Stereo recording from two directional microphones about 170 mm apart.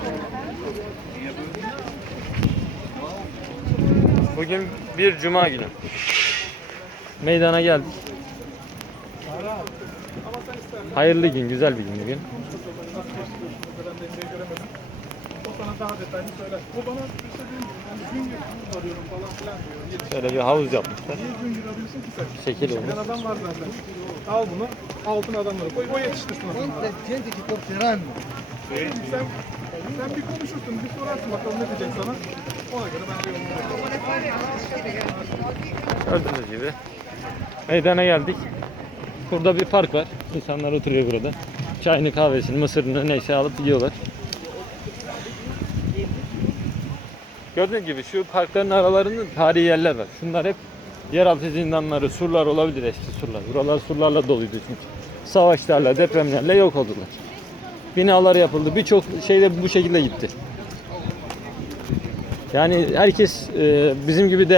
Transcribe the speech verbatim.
Bugün bir cuma günü. Meydana geldik. Hayırlı gün, güzel bir gün bugün. Şöyle bir havuz yapmışlar. Şekil olmuş. Adam var zaten. Al bunu, altın adamları koy, o yetiştirsin adamları. Sen, sen bir konuşursun, bir sorarsın bakalım ne diyecek sana. Ona göre ben de yolunu. Gördüğünüz gibi meydana geldik. Burada bir park var. İnsanlar oturuyor burada. Çayını, kahvesini, mısırını neyse alıp gidiyorlar. Gördüğünüz gibi şu parkların aralarında tarihi yerler var. Şunlar hep yeraltı zindanları, surlar olabilir, eski surlar. Buralar surlarla doluydu çünkü. Savaşlarla, depremlerle yok oldular. Binalar yapıldı. Birçok şey de bu şekilde gitti. Yani herkes e, bizim gibi de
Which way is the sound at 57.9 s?
20° left (ahead or behind).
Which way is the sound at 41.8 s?
30° left (ahead or behind).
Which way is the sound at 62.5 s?
20° left (ahead or behind).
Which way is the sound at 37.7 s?
10° left (ahead or behind).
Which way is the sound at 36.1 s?
20° left (ahead or behind).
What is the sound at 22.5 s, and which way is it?
Speech, 20° left (ahead or behind).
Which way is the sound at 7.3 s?
25° left (ahead or behind).